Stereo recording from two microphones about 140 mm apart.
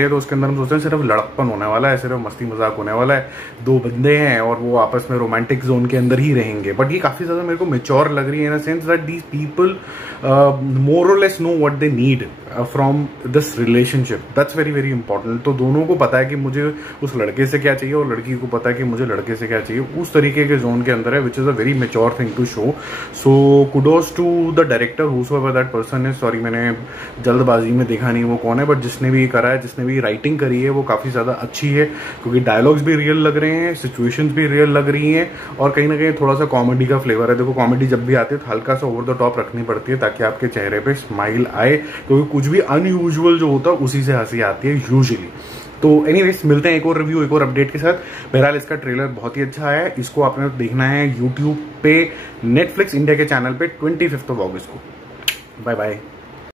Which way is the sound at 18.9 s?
15° right (ahead or behind).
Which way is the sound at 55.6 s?
10° right (ahead or behind).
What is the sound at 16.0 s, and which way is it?
Speech, 15° right (ahead or behind).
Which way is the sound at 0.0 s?
15° right (ahead or behind).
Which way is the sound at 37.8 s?
15° right (ahead or behind).